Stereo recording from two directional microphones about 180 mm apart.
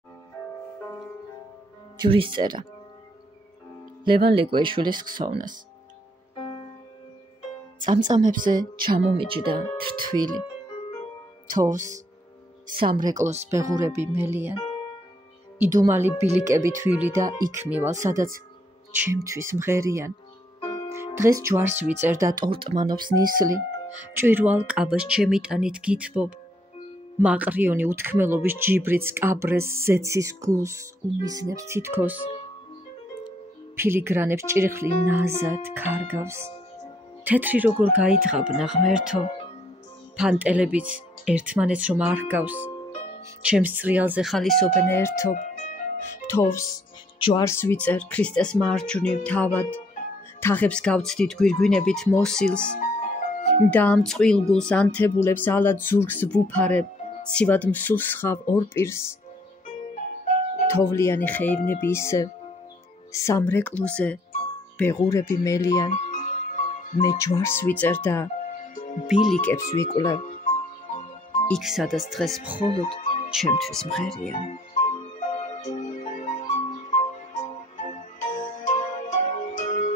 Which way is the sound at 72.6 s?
30° left (ahead or behind).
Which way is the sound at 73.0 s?
50° left (ahead or behind).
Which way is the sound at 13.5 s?
15° right (ahead or behind).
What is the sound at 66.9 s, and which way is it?
Speech, 15° left (ahead or behind).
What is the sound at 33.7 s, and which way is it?
Speech, 15° right (ahead or behind).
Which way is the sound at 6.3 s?
30° left (ahead or behind).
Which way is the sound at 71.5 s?
Centre (ahead or behind).